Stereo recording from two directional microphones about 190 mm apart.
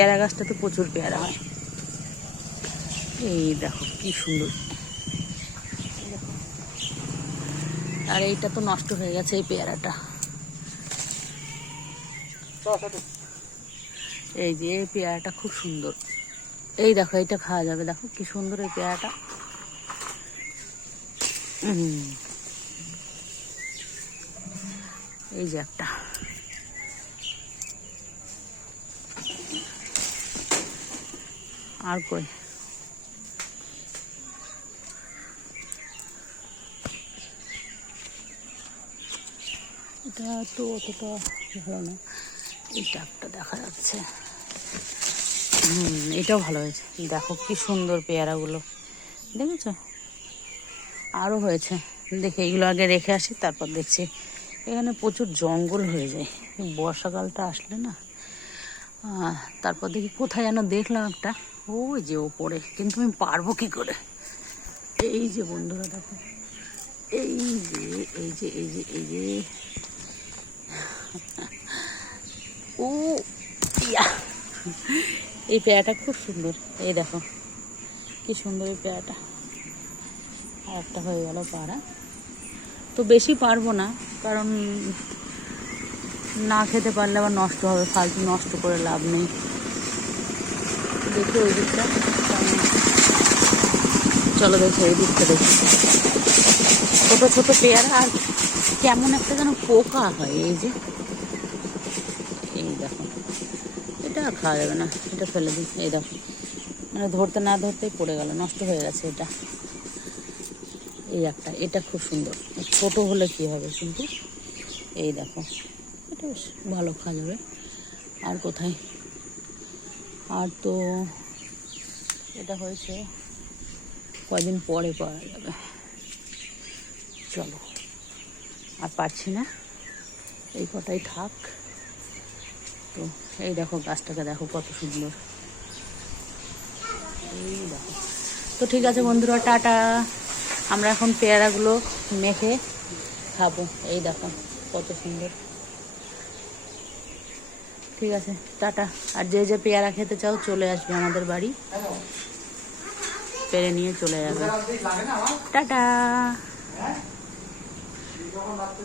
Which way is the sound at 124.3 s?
40° right (ahead or behind).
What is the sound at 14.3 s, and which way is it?
Speech, 10° left (ahead or behind).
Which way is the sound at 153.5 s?
5° left (ahead or behind).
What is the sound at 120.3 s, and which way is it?
Speech, 30° right (ahead or behind).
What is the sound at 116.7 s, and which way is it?
Speech, 40° right (ahead or behind).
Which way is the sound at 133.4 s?
10° right (ahead or behind).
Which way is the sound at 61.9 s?
20° left (ahead or behind).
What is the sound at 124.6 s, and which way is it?
Speech, 30° right (ahead or behind).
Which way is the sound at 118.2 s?
30° right (ahead or behind).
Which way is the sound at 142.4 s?
20° right (ahead or behind).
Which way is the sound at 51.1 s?
15° right (ahead or behind).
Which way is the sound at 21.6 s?
10° right (ahead or behind).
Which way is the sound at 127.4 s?
20° right (ahead or behind).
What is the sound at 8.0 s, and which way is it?
Speech, 25° left (ahead or behind).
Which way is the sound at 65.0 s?
Centre (ahead or behind).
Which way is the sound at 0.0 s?
20° left (ahead or behind).